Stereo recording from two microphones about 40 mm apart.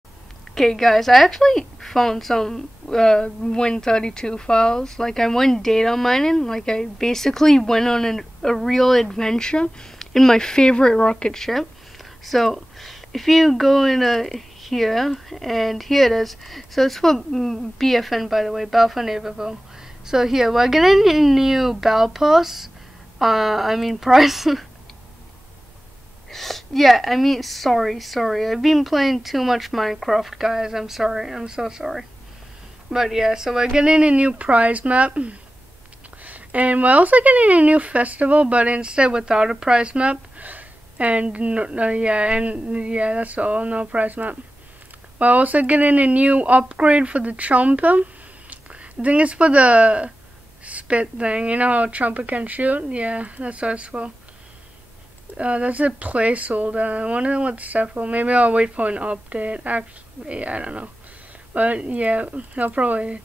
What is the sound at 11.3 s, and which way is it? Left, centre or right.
A woman's voice, centre.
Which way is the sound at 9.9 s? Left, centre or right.
Centre.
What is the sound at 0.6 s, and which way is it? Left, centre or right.
A woman's voice, centre.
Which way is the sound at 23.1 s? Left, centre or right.
Centre.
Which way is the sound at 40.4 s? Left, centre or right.
Right.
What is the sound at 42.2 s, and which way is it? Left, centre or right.
Speech, right.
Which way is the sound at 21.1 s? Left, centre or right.
Centre.